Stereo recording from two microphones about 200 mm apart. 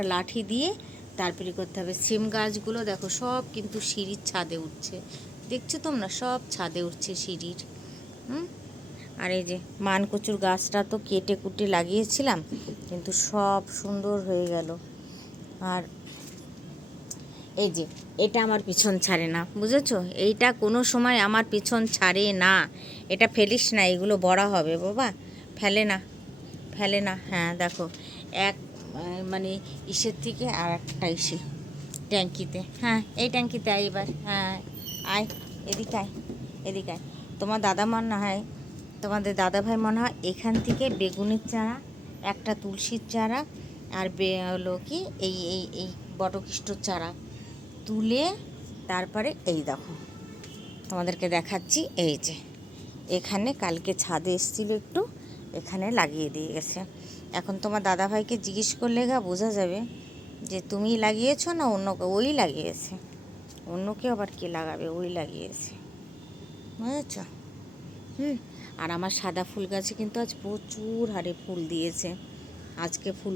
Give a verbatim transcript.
লাঠি দিয়ে তারপরে করতে হবে। সিম গাছগুলো দেখো সব কিন্তু সিঁড়ির ছাদে উঠছে, দেখছো তোমরা, সব ছাদে উঠছে সিঁড়ির। হুম আর এই যে মানকচুর গাছটা তো কেটে কুটে লাগিয়েছিলাম, কিন্তু সব সুন্দর হয়ে গেল। আর এই যে এটা আমার পিছন ছাড়ে না, বুঝেছো, এইটা কোনো সময় আমার পিছন ছাড়ে না। এটা ফেলিস না, এগুলো বড় হবে বাবা, ফেলে না ফেলে না। হ্যাঁ দেখো এক মানে ইসের থেকে আর একটা ইসে ট্যাঙ্কিতে, হ্যাঁ এই ট্যাঙ্কিতে আয় এবার, হ্যাঁ আয় এদিকে আয় এদিকে আয়। তোমার দাদা মনে হয়, তোমাদের দাদাভাই মনে হয় এখান থেকে বেগুনের চারা, একটা তুলসীর চারা আর বে হলো কি এই এই এই বটকৃষ্ণর চারা তুলে তারপরে এই দেখো তোমাদেরকে দেখাচ্ছি, এই যে এখানে কালকে ছাদে এসেছিল একটু, এখানে লাগিয়ে দিয়ে গেছে। এখন তোমার দাদাভাইকে জিজ্ঞেস করলে গা বোঝা যাবে যে তুমি লাগিয়েছো না অন্য ওই লাগিয়েছে, অন্য কেউ আবার কে লাগাবে, ওই লাগিয়েছে, বুঝেছ। হুম আর আমার সাদা ফুল গাছে কিন্তু আজ প্রচুর হারে ফুল দিয়েছে, আজকে ফুল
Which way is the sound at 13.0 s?
10° left (ahead or behind).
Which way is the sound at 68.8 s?
5° left (ahead or behind).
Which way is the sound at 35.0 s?
Centre (ahead or behind).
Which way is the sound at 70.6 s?
15° left (ahead or behind).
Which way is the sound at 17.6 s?
20° left (ahead or behind).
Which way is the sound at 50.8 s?
5° left (ahead or behind).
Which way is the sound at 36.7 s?
10° left (ahead or behind).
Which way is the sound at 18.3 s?
30° left (ahead or behind).